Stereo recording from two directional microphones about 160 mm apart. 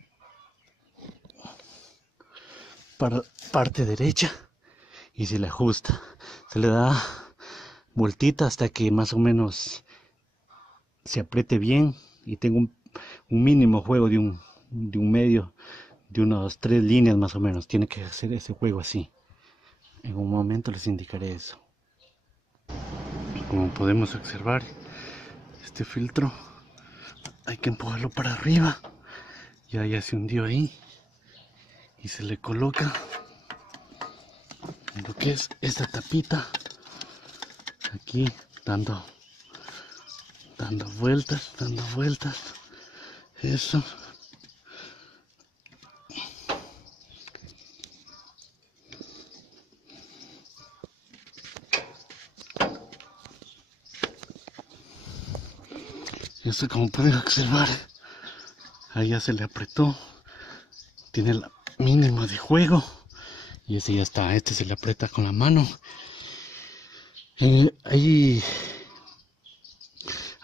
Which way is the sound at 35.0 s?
35° left (ahead or behind).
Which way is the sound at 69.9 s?
15° left (ahead or behind).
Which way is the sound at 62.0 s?
20° left (ahead or behind).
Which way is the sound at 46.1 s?
45° left (ahead or behind).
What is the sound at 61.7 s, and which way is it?
Speech, 35° left (ahead or behind).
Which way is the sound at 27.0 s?
20° left (ahead or behind).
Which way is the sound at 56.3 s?
30° left (ahead or behind).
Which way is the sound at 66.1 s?
25° left (ahead or behind).